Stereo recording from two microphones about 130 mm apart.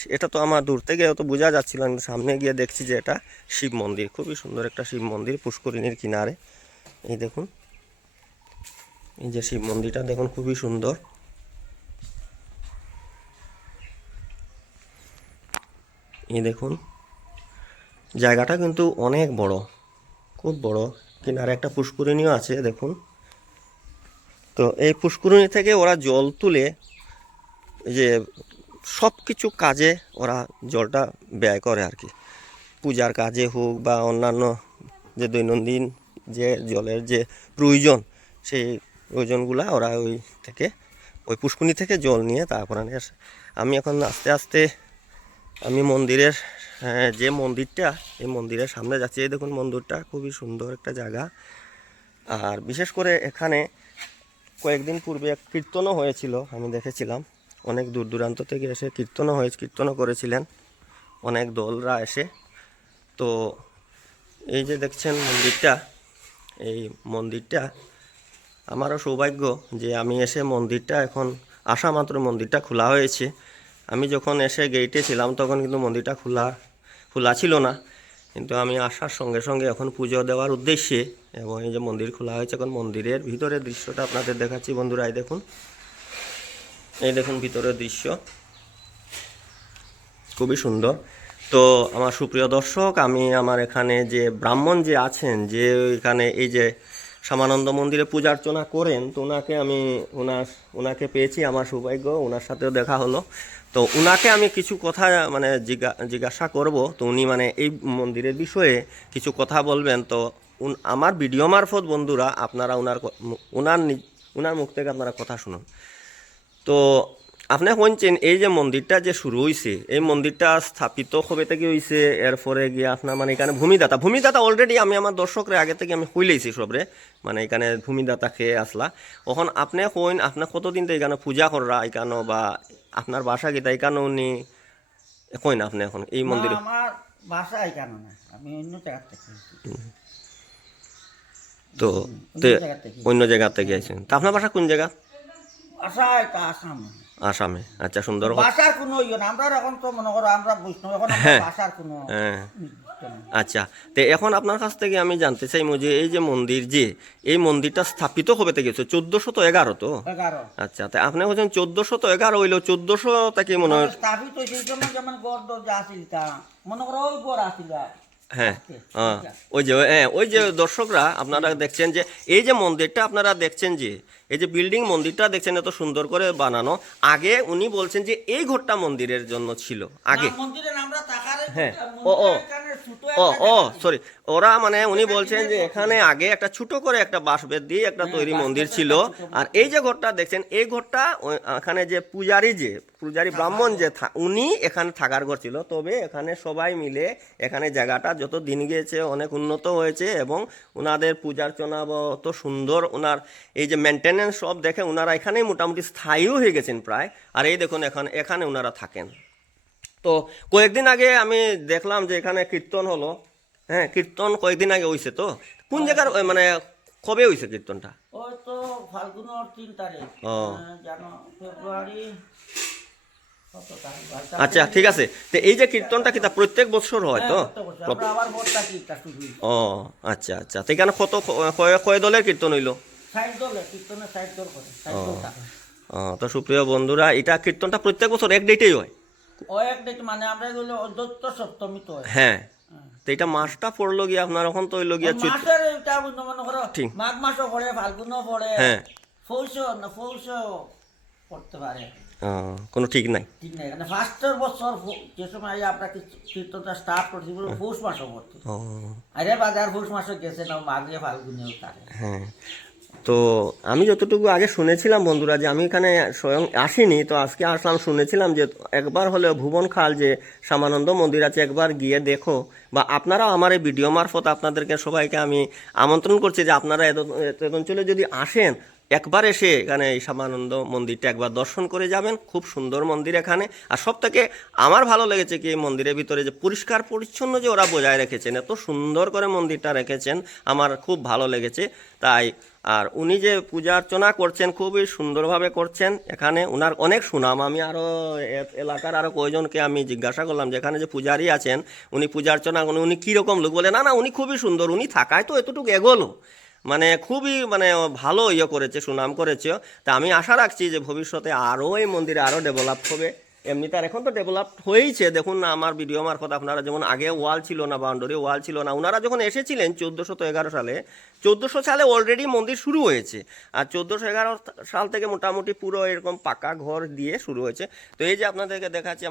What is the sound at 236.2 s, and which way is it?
A man's voice, 10° left (ahead or behind).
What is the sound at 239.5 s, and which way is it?
A man's voice, 45° left (ahead or behind).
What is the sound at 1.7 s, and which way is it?
Speech, 20° left (ahead or behind).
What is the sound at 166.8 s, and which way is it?
A man's voice, 15° right (ahead or behind).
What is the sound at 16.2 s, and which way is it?
Speech, centre (ahead or behind).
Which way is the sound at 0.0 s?
10° left (ahead or behind).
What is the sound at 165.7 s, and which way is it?
Speech, 70° left (ahead or behind).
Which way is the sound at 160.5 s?
10° right (ahead or behind).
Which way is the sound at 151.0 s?
Centre (ahead or behind).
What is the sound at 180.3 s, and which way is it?
Speech, 50° left (ahead or behind).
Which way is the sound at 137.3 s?
80° left.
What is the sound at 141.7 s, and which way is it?
A man's voice, 5° right (ahead or behind).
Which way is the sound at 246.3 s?
5° left (ahead or behind).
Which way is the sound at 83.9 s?
15° right (ahead or behind).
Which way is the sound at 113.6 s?
10° left (ahead or behind).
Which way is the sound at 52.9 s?
15° left (ahead or behind).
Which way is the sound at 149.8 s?
30° left (ahead or behind).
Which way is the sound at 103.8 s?
Centre (ahead or behind).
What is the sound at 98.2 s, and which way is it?
Speech, 20° left (ahead or behind).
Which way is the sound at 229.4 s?
5° left (ahead or behind).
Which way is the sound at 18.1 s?
5° right (ahead or behind).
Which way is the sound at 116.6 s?
5° right (ahead or behind).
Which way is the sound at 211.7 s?
10° left (ahead or behind).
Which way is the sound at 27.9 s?
Centre (ahead or behind).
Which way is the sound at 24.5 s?
10° right (ahead or behind).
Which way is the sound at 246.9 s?
45° left (ahead or behind).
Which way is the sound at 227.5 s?
10° left (ahead or behind).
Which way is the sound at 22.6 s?
10° right (ahead or behind).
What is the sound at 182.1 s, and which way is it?
Speech, 40° left (ahead or behind).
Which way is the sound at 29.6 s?
Centre (ahead or behind).